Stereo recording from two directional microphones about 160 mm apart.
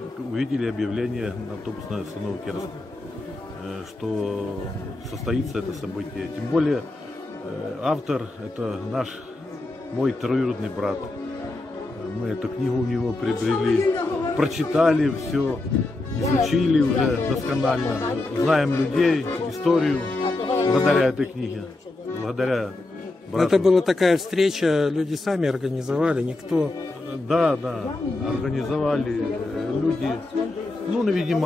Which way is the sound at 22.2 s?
Centre (ahead or behind).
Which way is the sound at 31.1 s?
Centre (ahead or behind).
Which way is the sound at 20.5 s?
20° left (ahead or behind).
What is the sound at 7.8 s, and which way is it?
A man's voice, centre (ahead or behind).